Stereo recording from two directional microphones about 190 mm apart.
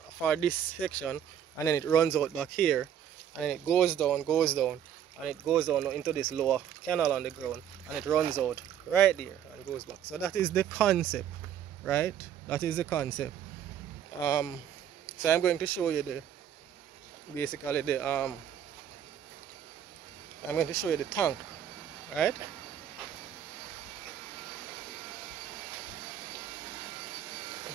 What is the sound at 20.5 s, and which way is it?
Speech, 15° left (ahead or behind).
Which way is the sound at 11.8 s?
10° left (ahead or behind).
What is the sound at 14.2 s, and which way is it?
Speech, 20° left (ahead or behind).